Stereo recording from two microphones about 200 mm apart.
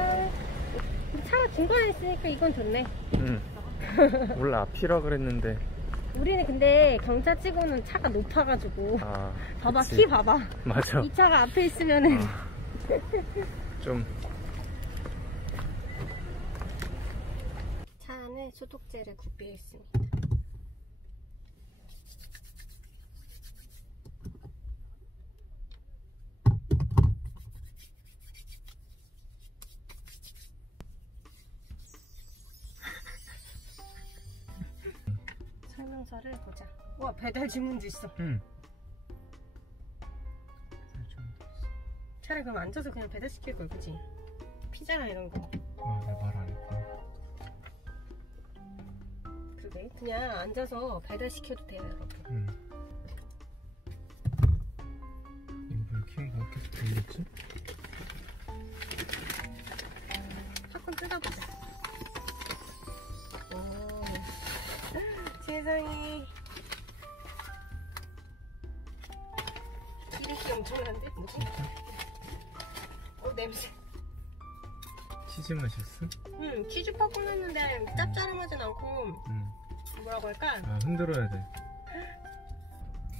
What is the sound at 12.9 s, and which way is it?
Speech, 60° left (ahead or behind).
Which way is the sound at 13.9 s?
5° right (ahead or behind).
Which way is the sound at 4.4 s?
15° left (ahead or behind).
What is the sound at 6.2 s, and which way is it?
Speech, 65° left (ahead or behind).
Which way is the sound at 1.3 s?
65° left (ahead or behind).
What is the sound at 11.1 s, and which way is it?
Speech, 60° left (ahead or behind).